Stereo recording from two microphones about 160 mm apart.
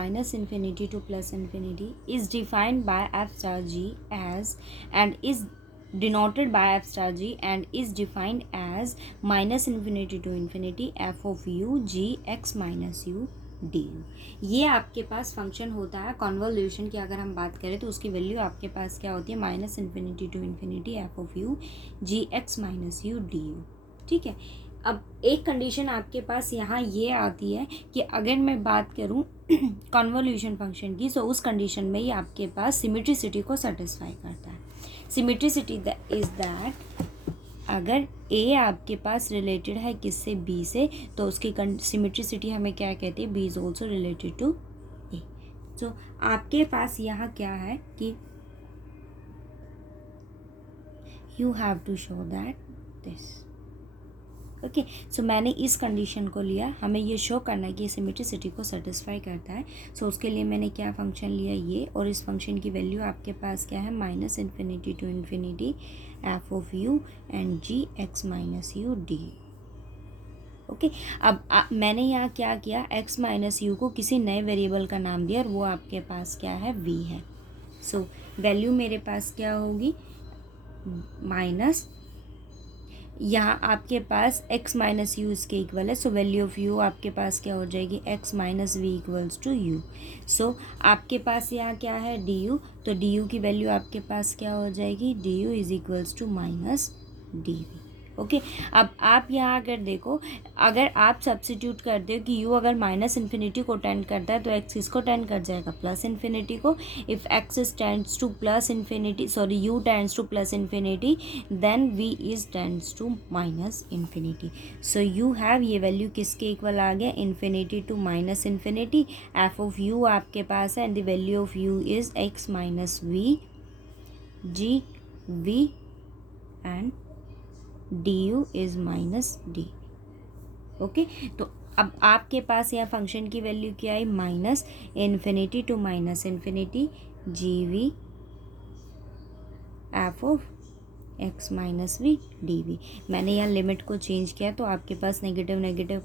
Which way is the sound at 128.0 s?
45° right (ahead or behind).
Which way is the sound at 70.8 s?
50° right (ahead or behind).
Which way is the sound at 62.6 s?
55° right (ahead or behind).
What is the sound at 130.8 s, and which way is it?
A woman's voice, 65° right (ahead or behind).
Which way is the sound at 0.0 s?
35° right (ahead or behind).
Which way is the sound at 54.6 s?
45° right (ahead or behind).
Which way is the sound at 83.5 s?
50° right (ahead or behind).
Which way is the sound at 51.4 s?
50° right (ahead or behind).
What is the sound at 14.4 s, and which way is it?
A woman's voice, 40° right (ahead or behind).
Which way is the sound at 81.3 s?
65° right (ahead or behind).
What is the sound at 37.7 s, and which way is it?
A woman's voice, 45° right (ahead or behind).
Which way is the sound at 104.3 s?
40° right (ahead or behind).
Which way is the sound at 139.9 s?
50° right (ahead or behind).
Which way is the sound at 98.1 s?
40° right (ahead or behind).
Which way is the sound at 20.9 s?
40° right (ahead or behind).